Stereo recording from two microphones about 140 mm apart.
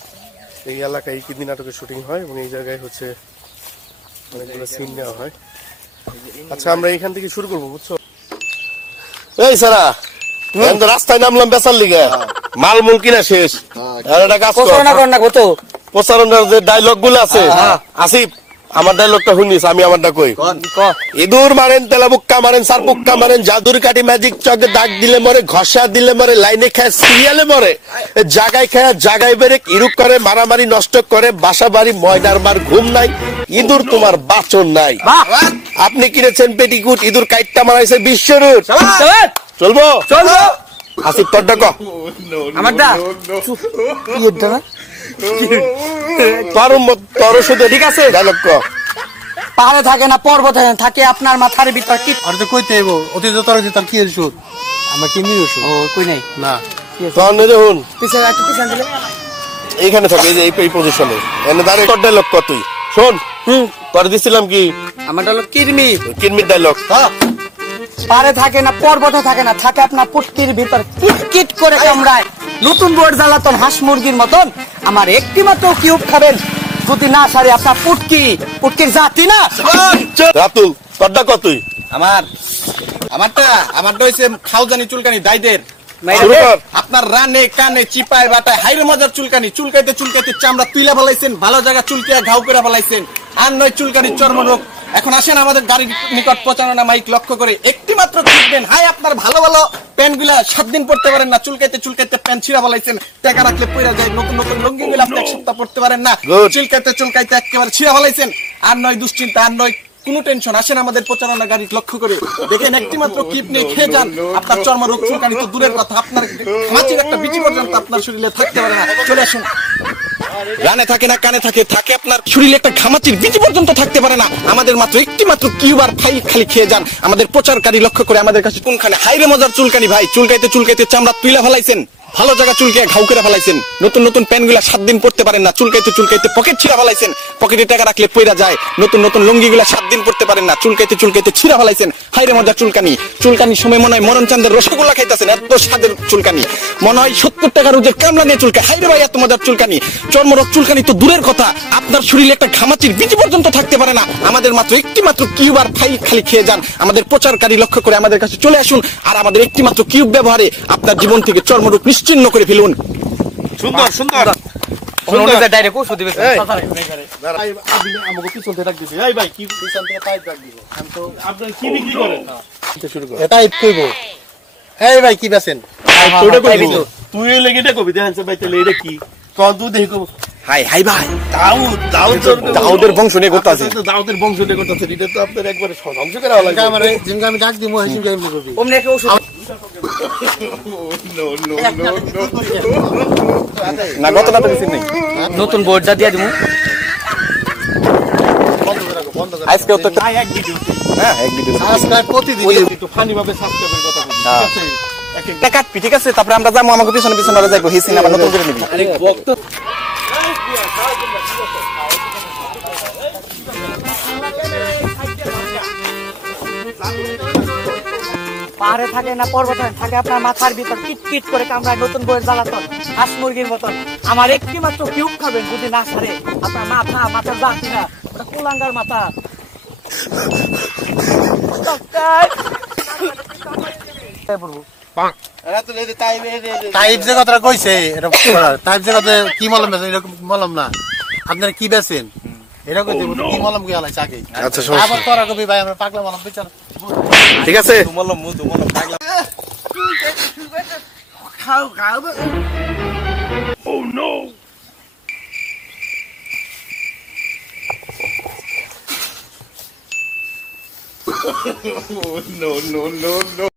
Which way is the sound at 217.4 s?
Centre (ahead or behind).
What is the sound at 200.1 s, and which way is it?
Speech, centre (ahead or behind).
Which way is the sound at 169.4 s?
Centre (ahead or behind).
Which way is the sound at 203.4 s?
Centre (ahead or behind).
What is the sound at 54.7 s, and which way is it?
Speech, centre (ahead or behind).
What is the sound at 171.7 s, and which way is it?
Speech, centre (ahead or behind).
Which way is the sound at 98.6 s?
40° right (ahead or behind).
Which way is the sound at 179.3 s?
20° right (ahead or behind).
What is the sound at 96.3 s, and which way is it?
Speech, 35° right (ahead or behind).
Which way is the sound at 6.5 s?
25° left (ahead or behind).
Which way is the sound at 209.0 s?
50° right (ahead or behind).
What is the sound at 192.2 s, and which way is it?
Speech, centre (ahead or behind).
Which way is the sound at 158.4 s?
55° right (ahead or behind).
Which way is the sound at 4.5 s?
25° left (ahead or behind).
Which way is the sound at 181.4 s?
25° right (ahead or behind).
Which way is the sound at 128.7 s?
50° right (ahead or behind).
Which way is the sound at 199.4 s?
15° right (ahead or behind).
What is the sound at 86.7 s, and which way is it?
Speech, 35° right (ahead or behind).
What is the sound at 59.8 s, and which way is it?
Speech, 20° right (ahead or behind).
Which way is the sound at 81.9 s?
40° right (ahead or behind).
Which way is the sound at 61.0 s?
Centre (ahead or behind).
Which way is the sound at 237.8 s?
20° left (ahead or behind).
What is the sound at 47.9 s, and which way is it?
Speech, 20° right (ahead or behind).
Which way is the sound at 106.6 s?
35° right (ahead or behind).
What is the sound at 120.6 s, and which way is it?
Music, 45° right (ahead or behind).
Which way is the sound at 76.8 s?
30° right (ahead or behind).